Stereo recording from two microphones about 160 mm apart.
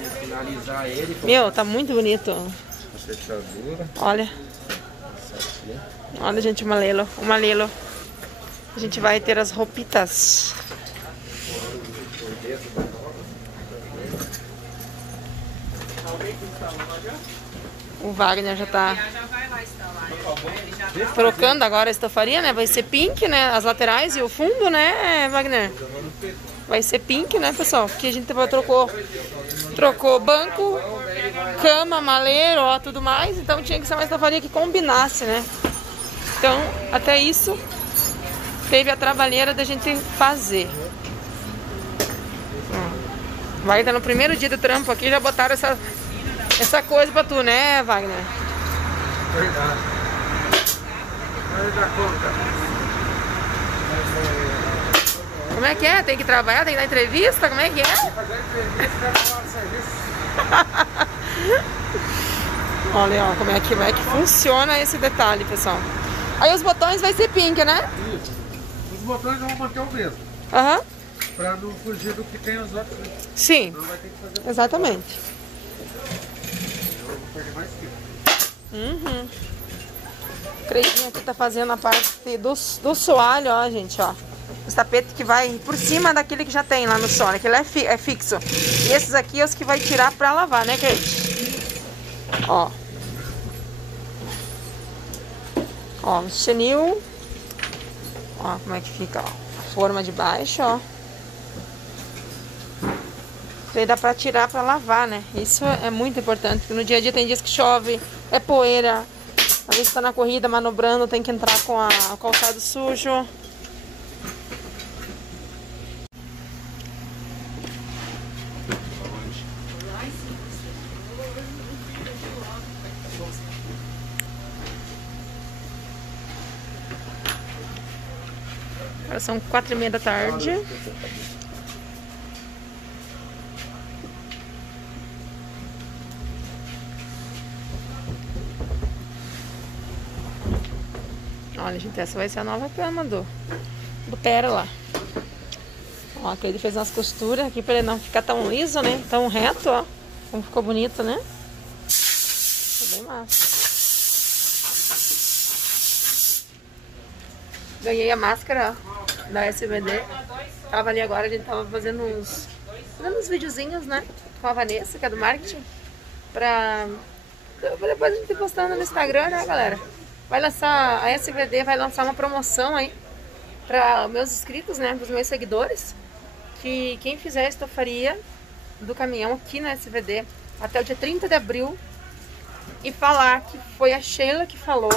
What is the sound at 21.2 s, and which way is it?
Speech, 10° left (ahead or behind).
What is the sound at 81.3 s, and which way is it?
Speech, 25° left (ahead or behind).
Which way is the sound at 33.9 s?
15° left (ahead or behind).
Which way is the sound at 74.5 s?
35° left (ahead or behind).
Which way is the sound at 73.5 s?
10° left (ahead or behind).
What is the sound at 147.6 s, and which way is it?
Speech, 5° left (ahead or behind).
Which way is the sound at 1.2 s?
15° left (ahead or behind).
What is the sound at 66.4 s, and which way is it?
A woman's voice, 25° left (ahead or behind).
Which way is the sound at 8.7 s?
20° left (ahead or behind).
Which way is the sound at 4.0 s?
Centre (ahead or behind).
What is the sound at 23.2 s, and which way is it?
A woman's voice, 10° left (ahead or behind).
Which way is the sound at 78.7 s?
20° left (ahead or behind).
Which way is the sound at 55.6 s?
10° left (ahead or behind).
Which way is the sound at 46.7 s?
15° left (ahead or behind).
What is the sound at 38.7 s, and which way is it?
A woman's voice, 10° left (ahead or behind).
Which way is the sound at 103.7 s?
15° left (ahead or behind).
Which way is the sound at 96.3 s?
30° left (ahead or behind).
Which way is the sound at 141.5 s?
10° left (ahead or behind).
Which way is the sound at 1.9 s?
40° left (ahead or behind).